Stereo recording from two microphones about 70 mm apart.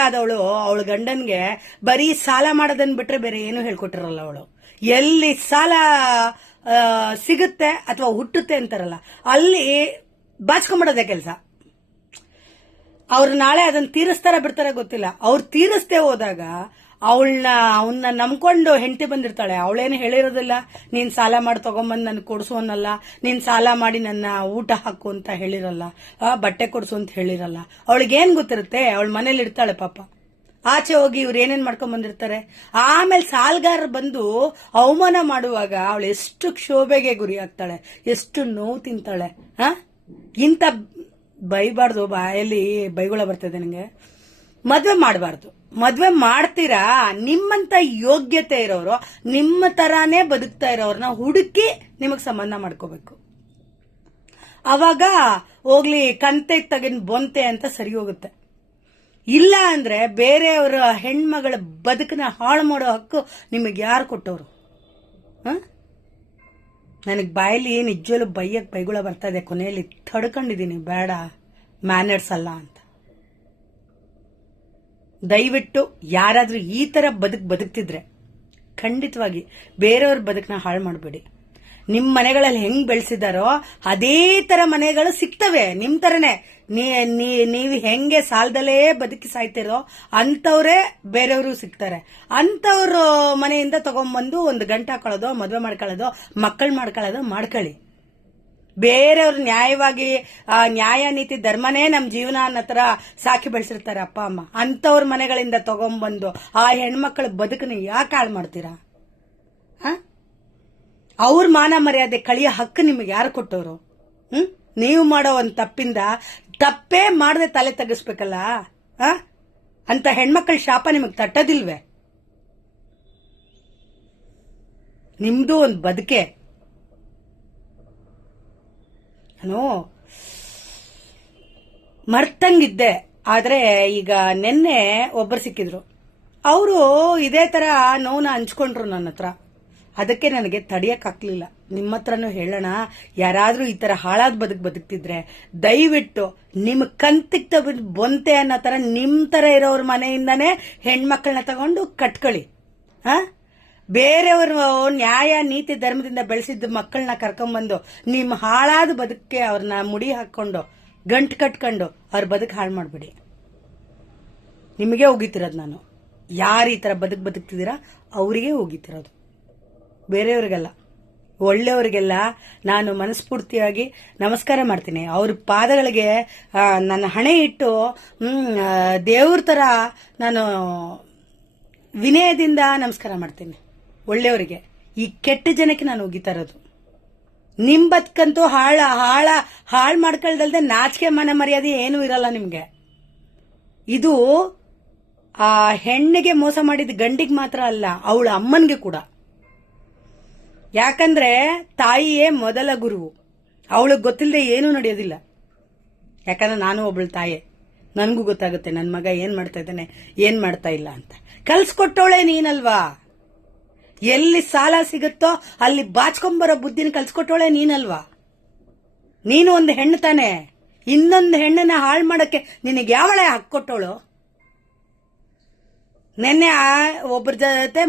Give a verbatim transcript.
ಆದವಳು ಅವಳ ಗಂಡನ್ಗೆ ಬರೀ ಸಾಲ ಮಾಡೋದನ್ ಬಿಟ್ರೆ ಬೇರೆ ಏನು ಹೇಳ್ಕೊಟ್ಟಿರಲ್ಲ ಅವಳು. ಎಲ್ಲಿ ಸಾಲ ಸಿಗುತ್ತೆ ಅಥವಾ ಹುಟ್ಟುತ್ತೆ ಅಂತಾರಲ್ಲ ಅಲ್ಲಿ ಬಾಚ್ಕೊಂಡ್ಬಿಡೋದೇ ಕೆಲಸ. ಅವ್ರು ನಾಳೆ ಅದನ್ನ ತೀರಿಸ್ತಾರ ಬಿಡ್ತಾರ ಗೊತ್ತಿಲ್ಲ. ಅವ್ರು ತೀರಿಸ್ತೇ ಹೋದಾಗ ಅವಳನ್ನ ಅವನ್ನ ನಂಬ್ಕೊಂಡು ಹೆಂಡತಿ ಬಂದಿರ್ತಾಳೆ. ಅವಳೇನು ಹೇಳಿರೋದಿಲ್ಲ ನೀನ್ ಸಾಲ ಮಾಡಿ ತಗೊಂಬಂದ್ ನನ್ ಕೊಡ್ಸೋನಲ್ಲ, ನೀನ್ ಸಾಲ ಮಾಡಿ ನನ್ನ ಊಟ ಹಾಕು ಅಂತ ಹೇಳಿರಲ್ಲ, ಬಟ್ಟೆ ಕೊಡ್ಸು ಅಂತ ಹೇಳಿರಲ್ಲ. ಅವಳಿಗೇನ್ ಗೊತ್ತಿರುತ್ತೆ? ಅವಳ ಮನೇಲಿ ಇರ್ತಾಳೆ ಪಾಪ. ಆಚೆ ಹೋಗಿ ಇವ್ರು ಏನೇನ್ ಮಾಡ್ಕೊಂಡ್ ಬಂದಿರ್ತಾರೆ. ಆಮೇಲೆ ಸಾಲ್ಗಾರ ಬಂದು ಅವಮಾನ ಮಾಡುವಾಗ ಅವಳು ಎಷ್ಟು ಕ್ಷೋಭೆಗೆ ಗುರಿ ಆಗ್ತಾಳೆ, ಎಷ್ಟು ನೋವು ತಿಂತಾಳೆ. ಹ ಇಂತ ಬೈಬಾರ್ದು, ಬಾಯಲ್ಲಿ ಬೈಗುಳ ಬರ್ತದೆ ನನಗೆ. ಮದ್ವೆ ಮಾಡಬಾರ್ದು. ಮದ್ವೆ ಮಾಡ್ತೀರಾ, ನಿಮ್ಮಂತ ಯೋಗ್ಯತೆ ಇರೋರು, ನಿಮ್ಮ ತರಾನೇ ಬದುಕ್ತಾ ಇರೋರ್ನ ಹುಡುಕಿ ನಿಮಗ್ ಸಂಬಂಧ ಮಾಡ್ಕೋಬೇಕು. ಅವಾಗ ಹೋಗ್ಲಿ ಕಂತೆ ತಗಿನ್ ಬೊಂತೆ ಅಂತ ಸರಿ ಹೋಗುತ್ತೆ. ಇಲ್ಲ ಅಂದ್ರೆ ಬೇರೆಯವರ ಹೆಣ್ಮಗಳ ಬದುಕನ್ನ ಹಾಳು ಮಾಡೋ ಹಕ್ಕು ನಿಮಗೆ ಯಾರು ಕೊಟ್ಟವ್ರು? ಹ ನನಗ್ ಬಾಯಲ್ಲಿ ನಿಜವಲ್ಲೂ ಬೈಯಕ್ ಬೈಗುಳ ಬರ್ತಾ ಇದೆ. ಕೊನೆಯಲ್ಲಿ ತಡ್ಕೊಂಡಿದೀನಿ, ಬೇಡ ಮ್ಯಾನರ್ಸ್ ಅಲ್ಲ ಅಂತ. ದಯವಿಟ್ಟು ಯಾರಾದ್ರೂ ಈ ತರ ಬದುಕ್ ಬದುಕ್ತಿದ್ರೆ ಖಂಡಿತವಾಗಿ ಬೇರೆಯವ್ರ ಬದುಕನ್ನ ಹಾಳು ಮಾಡಬೇಡಿ. ನಿಮ್ ಮನೆಗಳಲ್ಲಿ ಹೆಂಗ್ ಬೆಳೆಸಿದಾರೋ ಅದೇ ತರ ಮನೆಗಳು ಸಿಗ್ತವೆ ನಿಮ್ ತರನೇ. ನೀವು ಹೆಂಗೆ ಸಾಲದಲ್ಲೇ ಬದುಕಿ ಸಾಯ್ತಿರೋ ಅಂತವ್ರೆ ಬೇರೆಯವರು ಸಿಗ್ತಾರೆ. ಅಂತವ್ರು ಮನೆಯಿಂದ ತಗೊಂಡ್ಬಂದು ಒಂದು ಗಂಟೆ ಹಾಕೊಳ್ಳೋದು, ಮದ್ವೆ ಮಾಡ್ಕೊಳ್ಳೋದು, ಮಕ್ಕಳು ಮಾಡ್ಕೊಳ್ಳೋದು ಮಾಡ್ಕೊಳ್ಳಿ. ಬೇರೆಯವ್ರು ನ್ಯಾಯವಾಗಿ ನ್ಯಾಯ ನೀತಿ ಧರ್ಮನೇ ನಮ್ ಜೀವನ ಅನ್ನೋ ತರ ಸಾಕಿ ಬೆಳೆಸಿರ್ತಾರೆ ಅಪ್ಪ ಅಮ್ಮ. ಅಂತವ್ರ ಮನೆಗಳಿಂದ ತಗೊಂಡ್ಬಂದು ಆ ಹೆಣ್ಮಕ್ಳ ಬದುಕನ್ನ ಯಾಕೆ ಹಾಳು ಮಾಡ್ತೀರಾ? ಹ ಅವ್ರ ಮಾನ ಮರ್ಯಾದೆ ಕಳಿಯೋ ಹಕ್ಕು ನಿಮಗೆ ಯಾರು ಕೊಟ್ಟವರು? ಹ್ಮ್ ನೀವು ಮಾಡೋ ಒಂದ್ ತಪ್ಪಿಂದ ತಪ್ಪೇ ಮಾಡದೆ ತಲೆ ತಗ್ಗಿಸ್ಬೇಕಲ್ಲ. ಹ ಅಂತ ಹೆಣ್ಮಕ್ಳ ಶಾಪ ನಿಮಗ್ ತಟ್ಟದಿಲ್ವೇ? ನಿಮ್ದು ಒಂದ್ ಬದುಕೆ. ನಾನು ಮರ್ತಂಗಿದ್ದೆ, ಆದ್ರೆ ಈಗ ನಿನ್ನೆ ಒಬ್ಬರು ಸಿಕ್ಕಿದ್ರು. ಅವರು ಇದೇ ತರ ನೋವನ್ನ ಹಂಚ್ಕೊಂಡ್ರು ನನ್ನ ಹತ್ರ. ಅದಕ್ಕೆ ನನಗೆ ತಡಿಯಕ್ ಆಗ್ಲಿಲ್ಲ. ನಿಮ್ಮ ಹತ್ರನೂ ಹೇಳೋಣ, ಯಾರಾದ್ರೂ ಈ ತರ ಹಾಳಾದ್ ಬದುಕ್ ಬದುಕ್ತಿದ್ರೆ ದಯವಿಟ್ಟು ನಿಮ್ ಕಂತಿಕ್ ತಗೊಂಡು ಬೊಂತೆ ಅನ್ನೋ ತರ ನಿಮ್ ತರ ಇರೋವ್ರ ಮನೆಯಿಂದಾನೇ ಹೆಣ್ಮಕ್ಳನ್ನ ತಗೊಂಡು ಕಟ್ಕೊಳ್ಳಿ. ಹ ಬೇರೆಯವರು ನ್ಯಾಯ ನೀತಿ ಧರ್ಮದಿಂದ ಬೆಳೆಸಿದ್ದು ಮಕ್ಕಳನ್ನ ಕರ್ಕೊಂಡ್ಬಂದು ನಿಮ್ ಹಾಳಾದ ಬದುಕಕ್ಕೆ ಅವ್ರನ್ನ ಮುಡಿ ಹಾಕೊಂಡು ಗಂಟು ಕಟ್ಕೊಂಡು ಅವ್ರ ಬದುಕು ಹಾಳು ಮಾಡ್ಬಿಡಿ. ನಿಮಗೆ ಹೋಗಿತಿರೋದು ನಾನು. ಯಾರು ಈ ತರ ಬದುಕ್ ಬದುಕ್ತಿದ್ದೀರಾ ಅವರಿಗೆ ಹೋಗಿತಿರೋದು, ಬೇರೆಯವ್ರಿಗೆಲ್ಲ. ಒಳ್ಳೆಯವರಿಗೆಲ್ಲ ನಾನು ಮನಸ್ಫೂರ್ತಿಯಾಗಿ ನಮಸ್ಕಾರ ಮಾಡ್ತೀನಿ. ಅವ್ರ ಪಾದಗಳಿಗೆ ನನ್ನ ಹಣೆ ಇಟ್ಟು ಹ್ಮ್ ದೇವ್ರ ತರ ನಾನು ವಿನಯದಿಂದ ನಮಸ್ಕಾರ ಮಾಡ್ತೀನಿ ಒಳ್ಳೆಯವರಿಗೆ. ಈ ಕೆಟ್ಟ ಜನಕ್ಕೆ ನಾನು ಹೋಗಿತಾ ಇರೋದು. ನಿಮ್ ಬದುಕಂತೂ ಹಾಳ ಹಾಳ ಹಾಳು ಮಾಡ್ಕೊಳ್ದಲ್ದೆ ನಾಚಿಕೆ ಮನ ಮರ್ಯಾದೆ ಏನೂ ಇರಲ್ಲ ನಿಮ್ಗೆ. ಇದು ಆ ಹೆಣ್ಣಿಗೆ ಮೋಸ ಮಾಡಿದ ಗಂಡಿಗೆ ಮಾತ್ರ ಅಲ್ಲ, ಅವಳ ಅಮ್ಮನ್ಗೆ ಕೂಡ. ಯಾಕಂದ್ರೆ ತಾಯಿಯೇ ಮೊದಲ ಗುರು. ಅವಳಿಗೆ ಗೊತ್ತಿಲ್ಲದೆ ಏನೂ ನಡೆಯೋದಿಲ್ಲ. ಯಾಕಂದ್ರೆ ನಾನು ಒಬ್ಳು ತಾಯೇ, ನನಗೂ ಗೊತ್ತಾಗುತ್ತೆ ನನ್ನ ಮಗ ಏನ್ ಮಾಡ್ತಾ ಇದ್ದಾನೆ ಏನ್ ಮಾಡ್ತಾ ಇಲ್ಲ ಅಂತ. ಕಲ್ಸ್ಕೊಟ್ಟವಳೆ ನೀನಲ್ವಾ? ಎಲ್ಲಿ ಸಾಲ ಸಿಗುತ್ತೋ ಅಲ್ಲಿ ಬಾಚ್ಕೊಂಬರೋ ಬುದ್ಧಿನ ಕಲ್ಸ್ಕೊಟ್ಟವಳೆ ನೀನಲ್ವಾ? ನೀನು ಒಂದು ಹೆಣ್ಣು ತಾನೆ. ಇನ್ನೊಂದು ಹೆಣ್ಣನ್ನ ಹಾಳು ಮಾಡಕ್ಕೆ ನಿನಗೆ ಯಾವಳೆ ಹಾಕೊಟ್ಟವಳು? ನೆನ್ನೆ ಒಬ್ಬರ ಜೊತೆ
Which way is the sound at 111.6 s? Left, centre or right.
Left.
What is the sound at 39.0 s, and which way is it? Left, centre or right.
A woman's voice, left.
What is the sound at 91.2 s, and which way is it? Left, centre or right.
A woman's voice, left.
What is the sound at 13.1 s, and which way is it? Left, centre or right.
Speech, left.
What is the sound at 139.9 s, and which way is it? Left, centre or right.
A woman's voice, left.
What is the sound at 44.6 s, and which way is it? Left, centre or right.
Speech, left.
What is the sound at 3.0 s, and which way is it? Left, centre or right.
Speech, left.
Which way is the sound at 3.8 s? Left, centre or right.
Left.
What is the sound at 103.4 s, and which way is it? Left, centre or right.
A woman's voice, left.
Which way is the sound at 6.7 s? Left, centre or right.
Left.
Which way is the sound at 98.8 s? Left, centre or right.
Left.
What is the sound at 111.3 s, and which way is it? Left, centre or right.
Speech, left.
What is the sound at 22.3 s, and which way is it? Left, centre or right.
Speech, left.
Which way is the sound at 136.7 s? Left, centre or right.
Left.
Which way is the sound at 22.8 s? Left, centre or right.
Left.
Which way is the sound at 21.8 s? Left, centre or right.
Left.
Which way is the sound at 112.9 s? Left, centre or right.
Left.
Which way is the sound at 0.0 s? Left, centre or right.
Left.